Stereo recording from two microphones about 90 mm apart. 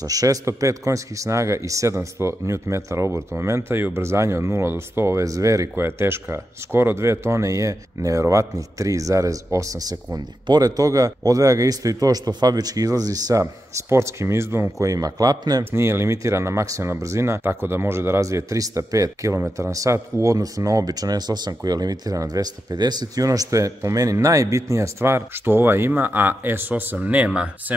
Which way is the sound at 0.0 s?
40° right (ahead or behind).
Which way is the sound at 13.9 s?
30° right (ahead or behind).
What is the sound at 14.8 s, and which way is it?
Speech, 40° right (ahead or behind).